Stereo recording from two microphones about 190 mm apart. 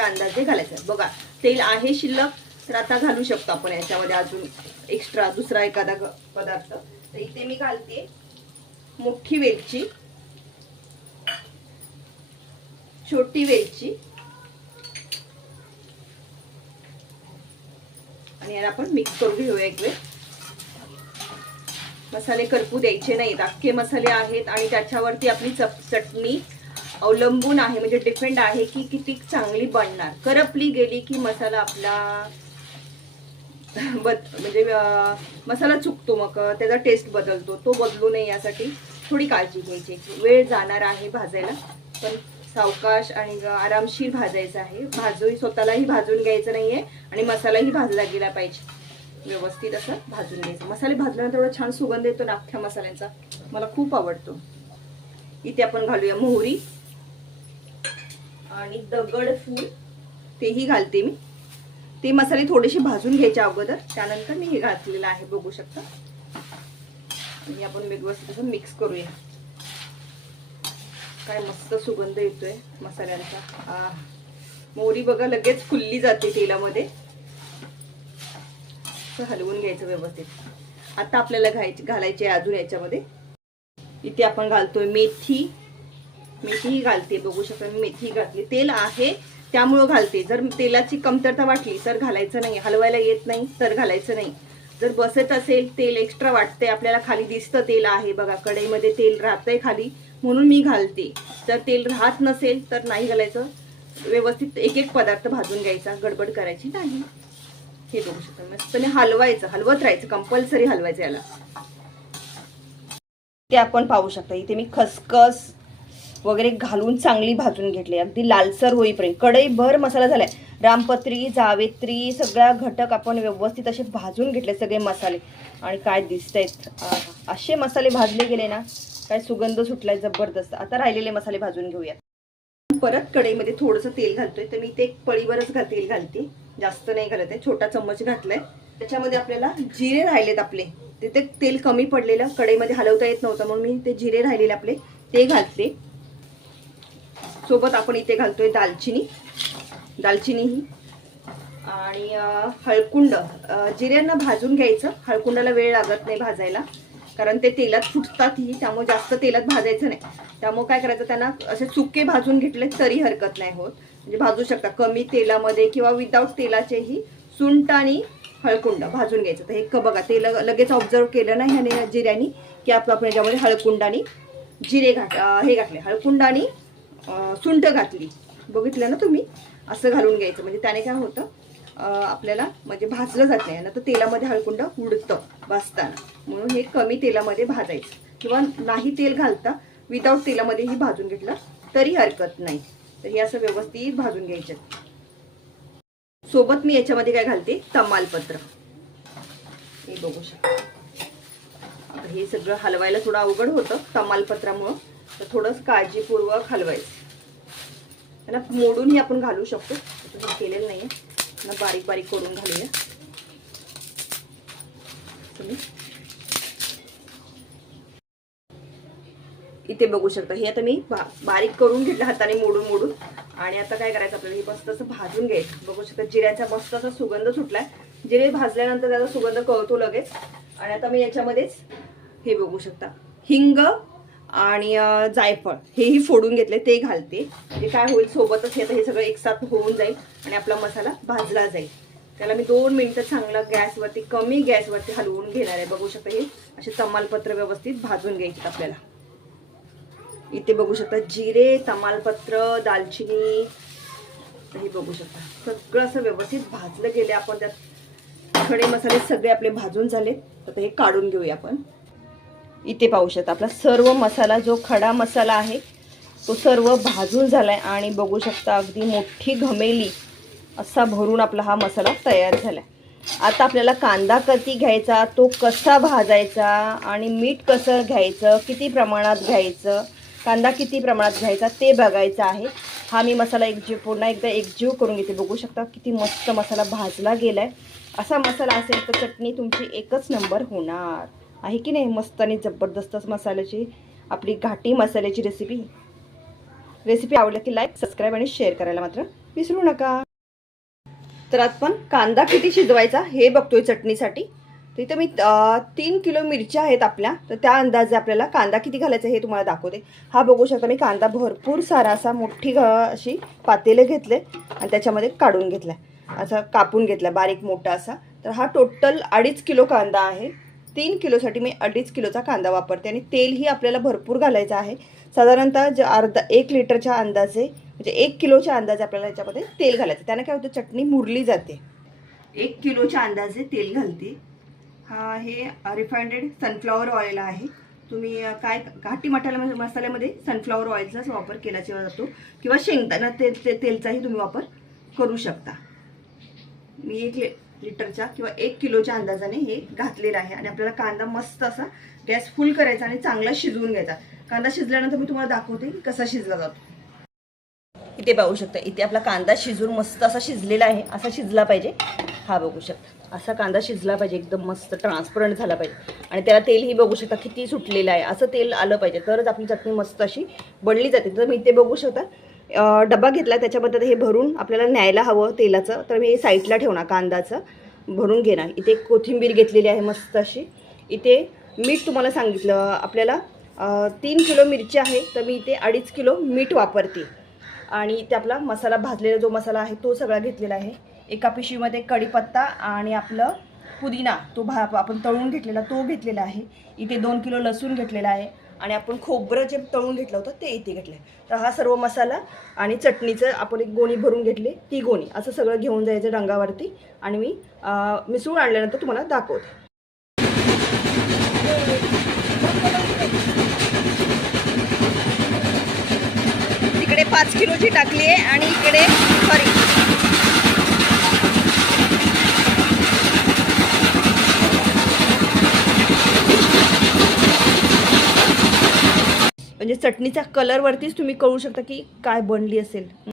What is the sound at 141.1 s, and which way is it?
A woman's voice, 65° right (ahead or behind).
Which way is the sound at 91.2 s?
65° right (ahead or behind).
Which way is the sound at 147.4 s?
55° right (ahead or behind).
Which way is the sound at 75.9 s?
65° right (ahead or behind).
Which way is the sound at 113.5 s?
Centre (ahead or behind).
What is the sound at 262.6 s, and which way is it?
Stir, centre (ahead or behind).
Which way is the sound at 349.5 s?
75° right (ahead or behind).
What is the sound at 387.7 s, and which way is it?
A woman's voice, centre (ahead or behind).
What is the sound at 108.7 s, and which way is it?
Speech, 60° right (ahead or behind).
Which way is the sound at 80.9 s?
60° right (ahead or behind).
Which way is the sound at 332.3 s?
60° right (ahead or behind).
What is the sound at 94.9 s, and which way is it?
Speech, 60° right (ahead or behind).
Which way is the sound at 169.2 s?
55° right (ahead or behind).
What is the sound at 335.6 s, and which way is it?
A woman's voice, 50° right (ahead or behind).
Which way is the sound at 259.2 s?
35° right (ahead or behind).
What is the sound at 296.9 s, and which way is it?
Speech, centre (ahead or behind).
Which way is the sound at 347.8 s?
65° right (ahead or behind).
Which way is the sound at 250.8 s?
65° right (ahead or behind).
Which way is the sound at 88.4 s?
60° right (ahead or behind).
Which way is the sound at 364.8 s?
Centre (ahead or behind).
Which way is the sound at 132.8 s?
30° right (ahead or behind).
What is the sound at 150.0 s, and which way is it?
A woman's voice, 55° right (ahead or behind).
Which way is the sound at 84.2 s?
40° right (ahead or behind).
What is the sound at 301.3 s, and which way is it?
Speech, 5° right (ahead or behind).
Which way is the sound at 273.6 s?
Centre (ahead or behind).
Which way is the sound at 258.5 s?
55° right (ahead or behind).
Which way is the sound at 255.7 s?
70° right (ahead or behind).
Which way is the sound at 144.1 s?
50° right (ahead or behind).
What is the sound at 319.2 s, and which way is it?
A woman's voice, centre (ahead or behind).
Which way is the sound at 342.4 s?
55° right (ahead or behind).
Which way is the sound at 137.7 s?
65° right (ahead or behind).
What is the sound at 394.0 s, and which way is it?
A woman's voice, centre (ahead or behind).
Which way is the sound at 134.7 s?
65° right (ahead or behind).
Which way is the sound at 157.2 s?
55° right (ahead or behind).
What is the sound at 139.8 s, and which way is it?
A woman's voice, 50° right (ahead or behind).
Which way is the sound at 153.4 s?
65° right (ahead or behind).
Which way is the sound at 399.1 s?
15° left (ahead or behind).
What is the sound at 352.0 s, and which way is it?
A woman's voice, 75° right (ahead or behind).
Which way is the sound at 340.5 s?
45° right (ahead or behind).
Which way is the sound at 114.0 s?
Centre (ahead or behind).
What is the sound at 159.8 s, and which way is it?
Speech, 60° right (ahead or behind).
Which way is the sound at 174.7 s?
60° right (ahead or behind).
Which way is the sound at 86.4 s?
60° right (ahead or behind).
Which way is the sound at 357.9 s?
5° right (ahead or behind).